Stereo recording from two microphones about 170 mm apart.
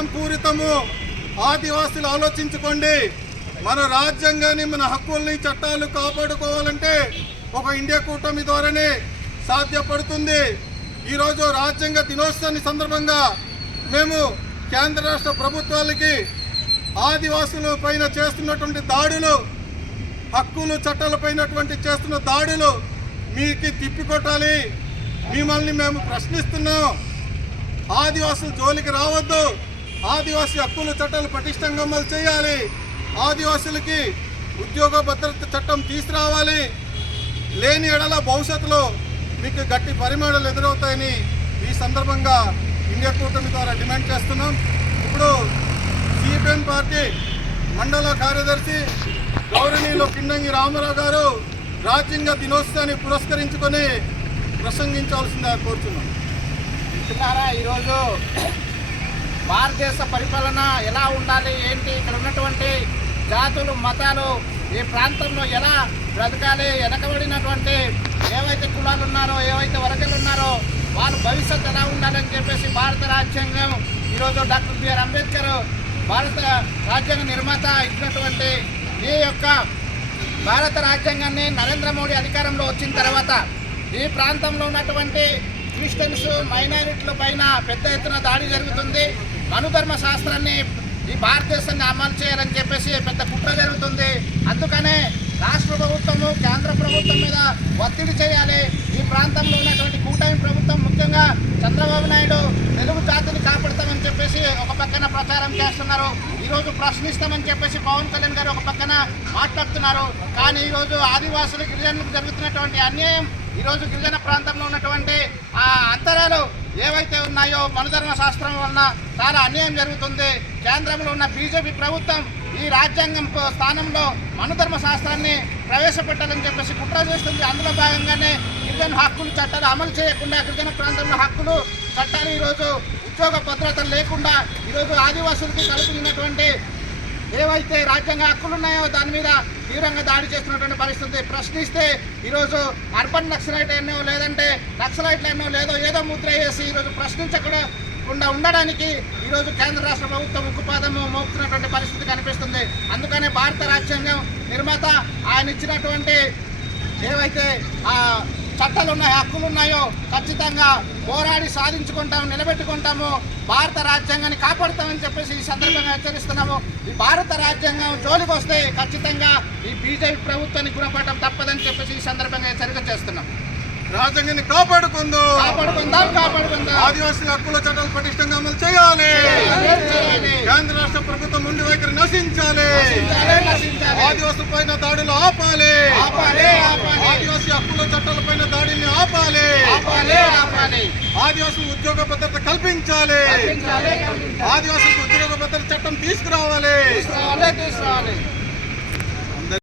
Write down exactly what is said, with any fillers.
పూరితము. ఆదివాసులు ఆలోచించుకోండి. మన రాజ్యాంగాన్ని, మన హక్కుల్ని, చట్టాలు కాపాడుకోవాలంటే ఒక ఇండియా కూటమి ద్వారానే సాధ్యపడుతుంది. ఈరోజు రాజ్యాంగ దినోత్సవాన్ని సందర్భంగా మేము కేంద్ర రాష్ట్ర ప్రభుత్వాలకి ఆదివాసుల పైన చేస్తున్నటువంటి దాడులు, హక్కులు చట్టాలపైనటువంటి చేస్తున్న దాడులు మీకు తిప్పికొట్టాలి. మిమ్మల్ని మేము ప్రశ్నిస్తున్నాం. ఆదివాసుల జోలికి రావద్దు. ఆదివాసీ హక్కులు చట్టాలు పటిష్టంగా అమలు చేయాలి. ఆదివాసులకి ఉద్యోగ భద్రత చట్టం తీసుకురావాలి. లేని ఎడల భవిష్యత్తులో మీకు గట్టి పరిమాణాలు ఎదురవుతాయని ఈ సందర్భంగా ఇండియా కూటమి ద్వారా డిమాండ్ చేస్తున్నాం. ఇప్పుడు సిపిఎం పార్టీ మండల కార్యదర్శి గౌరవనీయులు కిండంగి రామారావు గారు రాజ్యాంగ దినోత్సవాన్ని పురస్కరించుకొని ప్రసంగించాల్సిందిగా కోరుతున్నాం. మిత్రులారా, ఈరోజు భారతదేశ పరిపాలన ఎలా ఉండాలి, ఏంటి, ఇక్కడ ఉన్నటువంటి జాతులు, మతాలు, ఈ ప్రాంతంలో ఎలా బ్రతకాలి, వెనకబడినటువంటి ఏవైతే కులాలు ఉన్నారో, ఏవైతే వర్గాలు ఉన్నారో వాళ్ళ భవిష్యత్తు ఎలా ఉండాలని చెప్పేసి భారత రాజ్యాంగం ఈరోజు డాక్టర్ బిఆర్ అంబేద్కర్ భారత రాజ్యాంగ నిర్మాత ఇచ్చినటువంటి ఈ యొక్క భారత రాజ్యాంగాన్ని నరేంద్ర మోడీ అధికారంలో వచ్చిన తర్వాత ఈ ప్రాంతంలో ఉన్నటువంటి క్రిస్టియన్స్, మైనారిటీల పైన పెద్ద ఎత్తున దాడి జరుగుతుంది. మనుధర్మ శాస్త్రాన్ని ఈ భారతదేశాన్ని అమలు చేయాలని చెప్పేసి పెద్ద కుట్ర జరుగుతుంది. అందుకనే రాష్ట్ర ప్రభుత్వము, కేంద్ర ప్రభుత్వం మీద ఒత్తిడి చేయాలి. ఈ ప్రాంతంలో ఉన్నటువంటి కూటమి ప్రభుత్వం, ముఖ్యంగా చంద్రబాబు నాయుడు తెలుగు జాతిని కాపాడతామని చెప్పేసి ఒక పక్కన ప్రచారం చేస్తున్నారు. ఈరోజు ప్రశ్నిస్తామని చెప్పేసి పవన్ కళ్యాణ్ గారు ఒక పక్కన మాట్లాడుతున్నారు. కానీ ఈరోజు ఆదివాసులు, గిరిజనులకు జరుగుతున్నటువంటి అన్యాయం, ఈరోజు గిరిజన ప్రాంతంలో ఉన్నటువంటి ఆ అంతరాలు ఏవైతే ఉన్నాయో మనుధర్మ శాస్త్రం వలన చాలా అన్యాయం జరుగుతుంది. కేంద్రంలో ఉన్న బీజేపీ ప్రభుత్వం ఈ రాజ్యాంగం స్థానంలో మనుధర్మ శాస్త్రాన్ని ప్రవేశపెట్టాలని చెప్పేసి కుట్ర చేస్తుంది. అందులో భాగంగానే గిరిజన హక్కులు చట్టాలు అమలు చేయకుండా, గిరిజన ప్రాంతంలో హక్కులు చట్టాలు ఈరోజు ఉద్యోగ భద్రత లేకుండా ఈరోజు ఆదివాసులకి కలుగుతున్నటువంటి ఏవైతే రాజ్యాంగ హక్కులు ఉన్నాయో దాని మీద తీవ్రంగా దాడి చేస్తున్నటువంటి పరిస్థితి. ప్రశ్నిస్తే ఈరోజు అర్బన్ నక్సలైట్ ఎన్నో, లేదంటే నక్సలైట్లు ఎన్నో లేదో ఏదో ముద్ర వేసి ఈరోజు ప్రశ్నించకుండా ఉండడానికి ఈరోజు కేంద్ర రాష్ట్ర ప్రభుత్వం ఉక్కుపాదము మోపుతున్నటువంటి పరిస్థితి కనిపిస్తుంది. అందుకనే భారత రాజ్యాంగం నిర్మాత ఆయన ఇచ్చినటువంటి ఏవైతే ఆ చట్టాలు ఉన్నాయో, హక్కులు ఉన్నాయో ఖచ్చితంగా పోరాడి సాధించుకుంటాము, నిలబెట్టుకుంటాము, భారత రాజ్యాంగాన్ని కాపాడుతామని చెప్పేసి ఈ సందర్భంగా హెచ్చరిస్తున్నాము. ఈ భారత రాజ్యాంగం జోలికి వస్తే ఖచ్చితంగా ఈ బీజేపీ ప్రభుత్వాన్ని గుణపడటం తప్పదని చెప్పేసి ఈ సందర్భంగా హెచ్చరిక చేస్తున్నాం. రాజ్యాంగాన్ని కాపాడుకుందాం కాపాడుకుందాం కాపాడుకుందాం ఆదివాసీ హక్కుల చట్టాలు పటిష్టంగా అమలు చేయాలి. కేంద్ర రాష్ట్ర ప్రభుత్వం ముందు వైఖరి నశించాలి. ఆదివాసుల పైన దాడులు ఆపాలి. ఆదివాసీ హక్కుల చట్టాల పైన దాడిని ఆపాలి. ఆదివాసులకు ఉద్యోగ భద్రత కల్పించాలి. ఆదివాసులకు ఉద్యోగ భద్రత చట్టం తీసుకురావాలి.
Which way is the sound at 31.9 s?
20° left (ahead or behind).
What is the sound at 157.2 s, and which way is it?
Speech, 35° left (ahead or behind).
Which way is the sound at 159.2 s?
30° left (ahead or behind).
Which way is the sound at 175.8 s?
35° left (ahead or behind).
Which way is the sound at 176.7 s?
15° left (ahead or behind).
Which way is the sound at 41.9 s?
Centre (ahead or behind).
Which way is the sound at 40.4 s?
25° left (ahead or behind).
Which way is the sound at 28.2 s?
Centre (ahead or behind).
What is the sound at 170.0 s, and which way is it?
Speech, 30° left (ahead or behind).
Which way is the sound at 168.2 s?
40° left (ahead or behind).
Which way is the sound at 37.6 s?
Centre (ahead or behind).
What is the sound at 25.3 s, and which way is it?
Speech, centre (ahead or behind).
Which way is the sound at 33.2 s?
Centre (ahead or behind).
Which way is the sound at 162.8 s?
15° left (ahead or behind).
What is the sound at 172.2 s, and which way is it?
Speech, 25° left (ahead or behind).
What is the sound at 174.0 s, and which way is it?
A man's voice, 15° left (ahead or behind).